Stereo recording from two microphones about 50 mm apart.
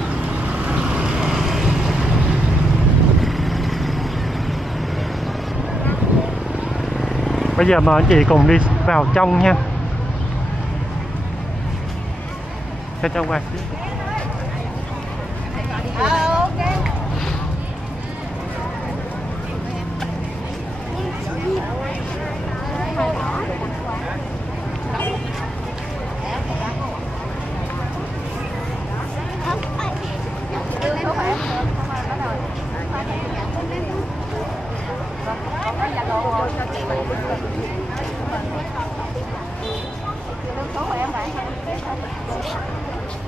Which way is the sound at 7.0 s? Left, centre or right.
Centre.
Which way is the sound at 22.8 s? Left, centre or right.
Centre.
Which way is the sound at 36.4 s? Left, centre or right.
Left.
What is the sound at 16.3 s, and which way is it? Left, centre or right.
Vehicle, centre.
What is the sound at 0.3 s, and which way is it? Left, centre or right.
Vehicle, right.